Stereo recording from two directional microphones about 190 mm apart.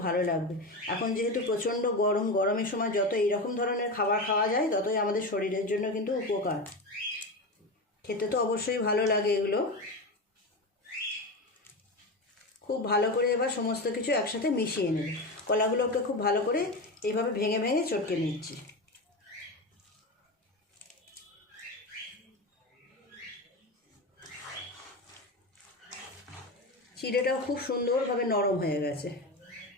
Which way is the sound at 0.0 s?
50° left (ahead or behind).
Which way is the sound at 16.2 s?
55° left (ahead or behind).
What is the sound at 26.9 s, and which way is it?
Speech, 55° left (ahead or behind).